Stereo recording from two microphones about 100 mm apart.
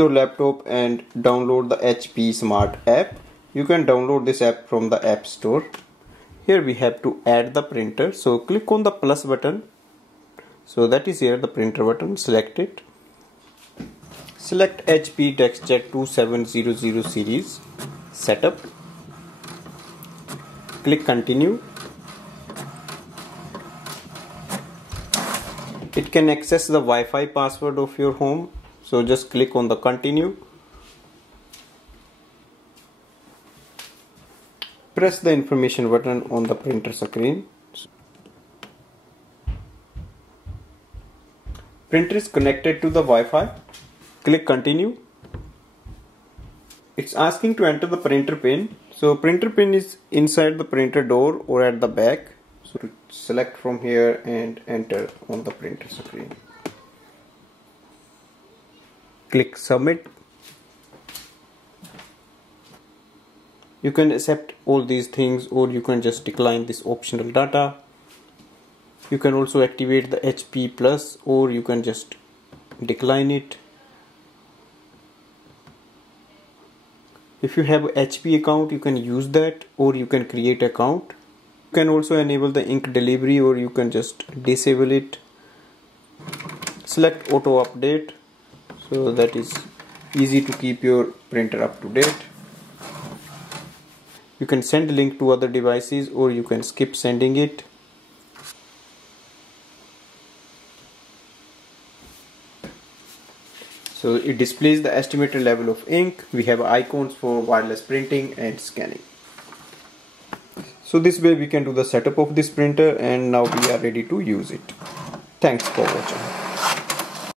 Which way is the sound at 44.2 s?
35° left (ahead or behind).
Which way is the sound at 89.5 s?
20° right (ahead or behind).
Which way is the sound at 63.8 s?
40° left (ahead or behind).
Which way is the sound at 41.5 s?
15° left (ahead or behind).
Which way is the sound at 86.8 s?
35° left (ahead or behind).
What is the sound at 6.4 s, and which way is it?
Speech, 30° left (ahead or behind).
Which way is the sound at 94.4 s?
35° left (ahead or behind).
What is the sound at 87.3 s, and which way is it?
Speech, 40° left (ahead or behind).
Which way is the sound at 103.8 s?
40° left (ahead or behind).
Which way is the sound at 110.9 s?
10° left (ahead or behind).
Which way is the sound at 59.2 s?
30° left (ahead or behind).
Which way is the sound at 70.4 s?
40° left (ahead or behind).